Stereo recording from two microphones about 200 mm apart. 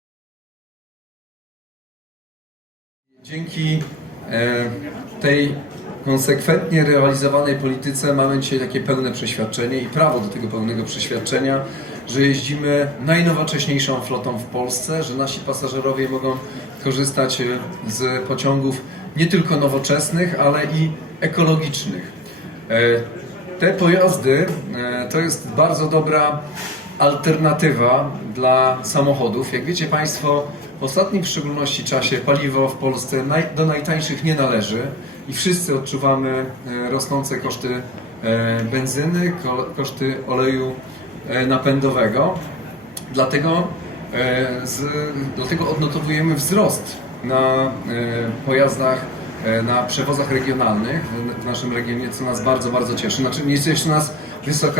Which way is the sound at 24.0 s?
50° right (ahead or behind).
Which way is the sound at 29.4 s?
50° right (ahead or behind).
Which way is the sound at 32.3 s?
50° right (ahead or behind).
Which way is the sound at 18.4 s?
50° right (ahead or behind).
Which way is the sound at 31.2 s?
90° right.